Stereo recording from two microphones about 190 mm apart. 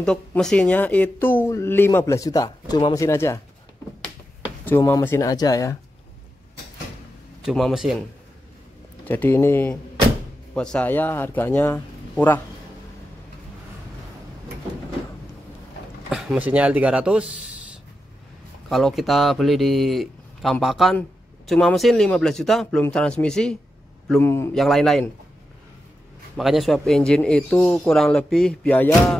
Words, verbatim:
Untuk mesinnya itu lima belas juta, cuma mesin aja. Cuma mesin aja ya. Cuma mesin. Jadi ini buat saya harganya murah. Mesinnya L tiga ratus. Kalau kita beli di Kampakan cuma mesin lima belas juta, belum transmisi, belum yang lain-lain. Makanya swap engine itu kurang lebih biaya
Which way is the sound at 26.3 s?
Centre (ahead or behind).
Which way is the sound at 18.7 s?
Centre (ahead or behind).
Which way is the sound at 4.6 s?
15° left (ahead or behind).